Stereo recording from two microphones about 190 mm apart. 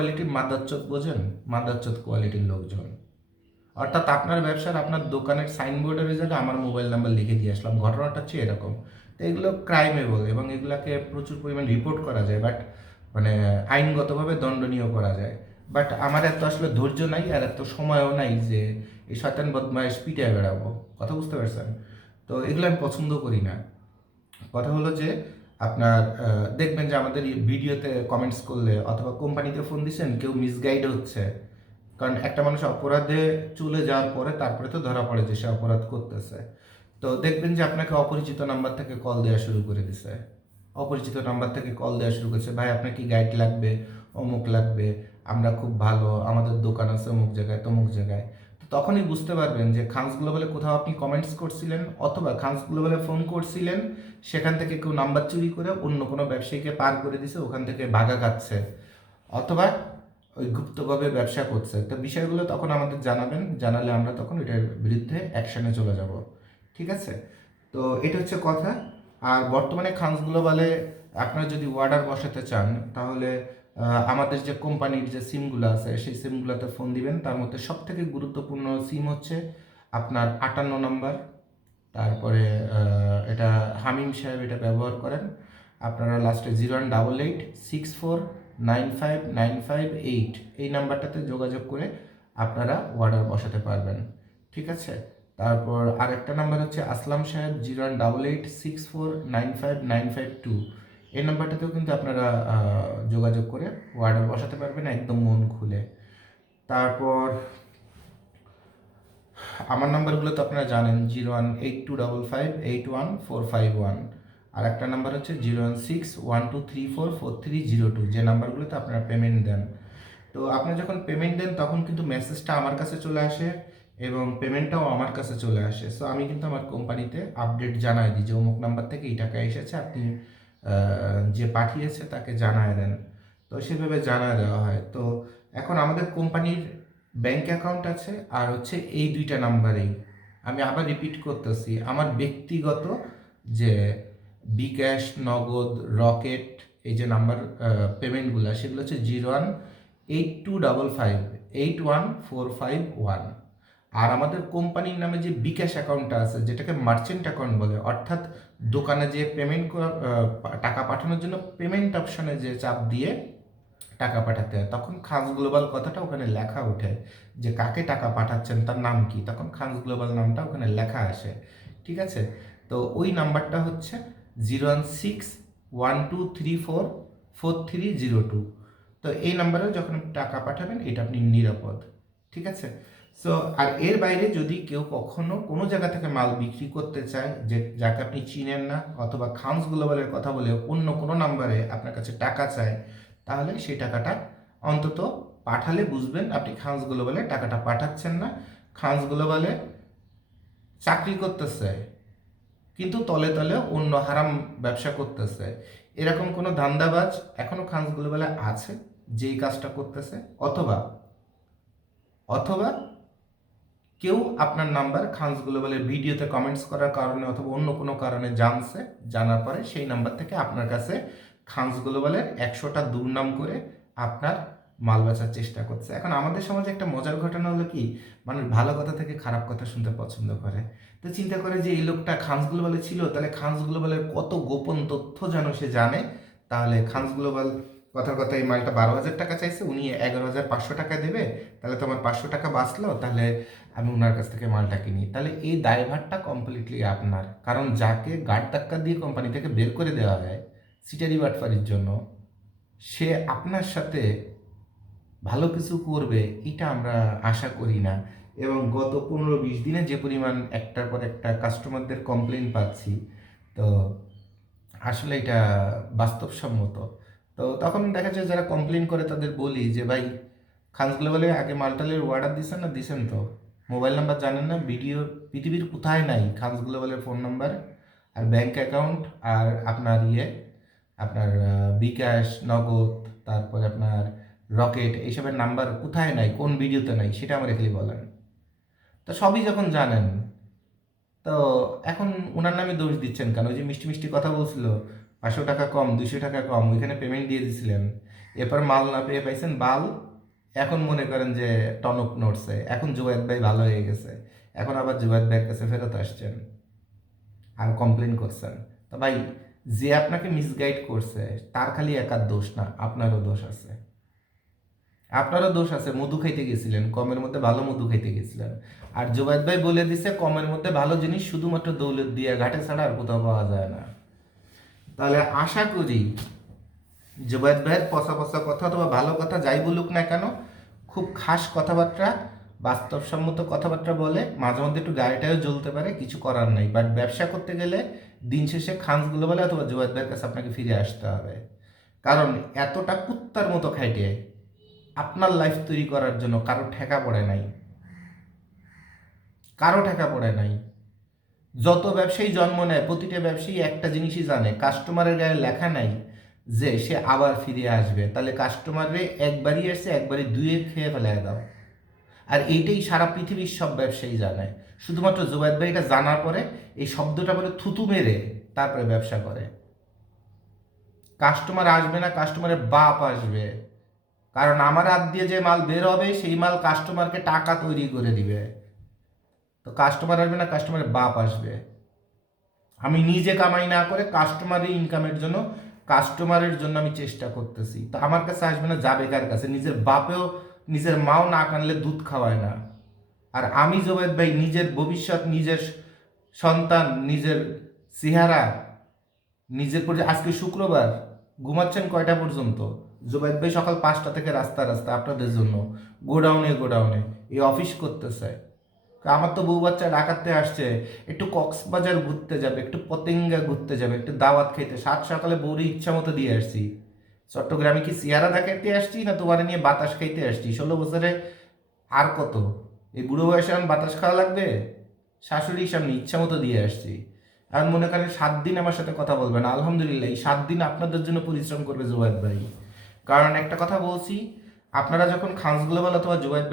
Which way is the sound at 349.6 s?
5° left (ahead or behind).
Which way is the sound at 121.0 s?
5° left (ahead or behind).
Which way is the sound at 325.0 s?
10° left (ahead or behind).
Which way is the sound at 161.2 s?
5° left (ahead or behind).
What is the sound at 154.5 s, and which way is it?
Speech, 5° left (ahead or behind).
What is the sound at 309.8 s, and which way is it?
Speech, 10° left (ahead or behind).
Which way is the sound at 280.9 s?
5° left (ahead or behind).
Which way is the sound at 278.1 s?
5° left (ahead or behind).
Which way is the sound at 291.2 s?
5° left (ahead or behind).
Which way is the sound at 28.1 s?
5° left (ahead or behind).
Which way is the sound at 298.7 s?
5° left (ahead or behind).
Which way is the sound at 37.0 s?
5° left (ahead or behind).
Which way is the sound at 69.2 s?
10° left (ahead or behind).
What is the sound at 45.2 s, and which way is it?
Speech, 5° left (ahead or behind).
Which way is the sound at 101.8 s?
10° left (ahead or behind).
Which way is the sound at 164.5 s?
5° left (ahead or behind).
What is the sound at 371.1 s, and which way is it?
Speech, 5° left (ahead or behind).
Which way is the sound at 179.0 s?
5° left (ahead or behind).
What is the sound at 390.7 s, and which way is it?
Speech, 10° left (ahead or behind).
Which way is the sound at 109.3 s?
10° left (ahead or behind).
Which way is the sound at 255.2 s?
5° left (ahead or behind).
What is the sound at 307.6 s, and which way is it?
Speech, 10° left (ahead or behind).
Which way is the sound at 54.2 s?
5° left (ahead or behind).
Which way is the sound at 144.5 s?
Centre (ahead or behind).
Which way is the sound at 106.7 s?
10° left (ahead or behind).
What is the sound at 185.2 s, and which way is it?
Speech, 5° left (ahead or behind).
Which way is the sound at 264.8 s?
5° left (ahead or behind).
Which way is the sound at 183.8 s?
5° left (ahead or behind).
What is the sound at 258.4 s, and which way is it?
A man's voice, 15° left (ahead or behind).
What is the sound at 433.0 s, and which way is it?
A man's voice, 5° left (ahead or behind).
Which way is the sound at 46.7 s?
5° left (ahead or behind).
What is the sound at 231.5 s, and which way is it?
Speech, 5° left (ahead or behind).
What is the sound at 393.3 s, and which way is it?
Speech, 5° left (ahead or behind).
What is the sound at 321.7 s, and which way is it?
Speech, 10° left (ahead or behind).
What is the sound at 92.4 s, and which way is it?
A man's voice, 10° left (ahead or behind).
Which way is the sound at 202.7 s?
5° left (ahead or behind).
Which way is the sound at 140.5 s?
5° left (ahead or behind).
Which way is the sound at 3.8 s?
5° left (ahead or behind).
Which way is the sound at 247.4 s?
5° left (ahead or behind).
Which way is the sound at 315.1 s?
5° left (ahead or behind).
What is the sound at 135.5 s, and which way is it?
Speech, 5° left (ahead or behind).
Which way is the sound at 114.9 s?
5° left (ahead or behind).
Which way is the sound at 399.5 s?
5° left (ahead or behind).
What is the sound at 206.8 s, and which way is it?
Speech, 5° left (ahead or behind).